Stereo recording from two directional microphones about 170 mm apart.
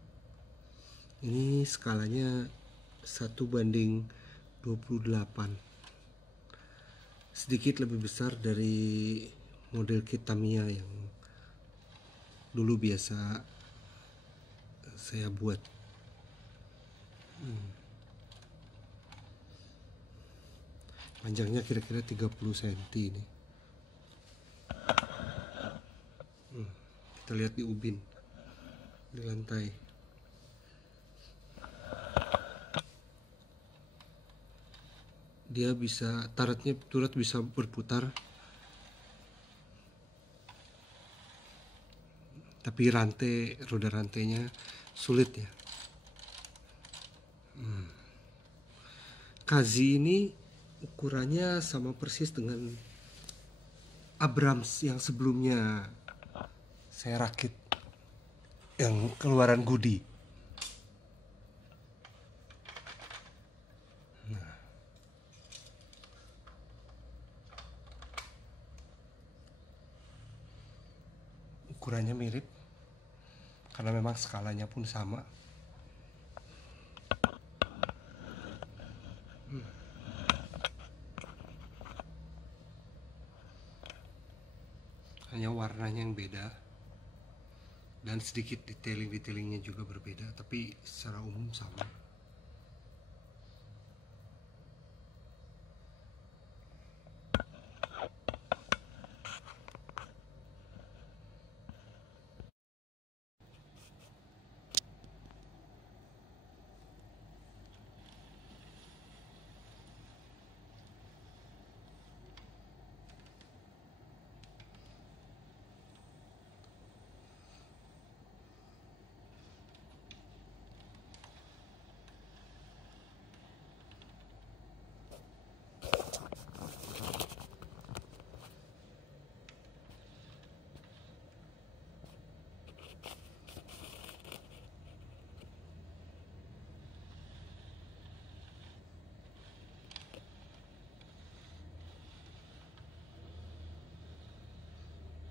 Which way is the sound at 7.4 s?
15° left (ahead or behind).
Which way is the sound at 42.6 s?
Centre (ahead or behind).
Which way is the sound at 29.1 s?
5° left (ahead or behind).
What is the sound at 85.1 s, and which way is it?
Speech, 5° right (ahead or behind).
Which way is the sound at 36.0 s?
5° left (ahead or behind).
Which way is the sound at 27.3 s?
10° left (ahead or behind).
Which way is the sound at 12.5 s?
15° left (ahead or behind).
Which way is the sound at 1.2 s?
15° left (ahead or behind).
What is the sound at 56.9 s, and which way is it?
Speech, 15° left (ahead or behind).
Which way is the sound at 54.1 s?
10° left (ahead or behind).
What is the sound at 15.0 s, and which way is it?
Speech, 15° left (ahead or behind).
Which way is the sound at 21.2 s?
15° left (ahead or behind).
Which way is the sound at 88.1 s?
Centre (ahead or behind).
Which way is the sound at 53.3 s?
5° right (ahead or behind).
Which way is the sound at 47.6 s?
Centre (ahead or behind).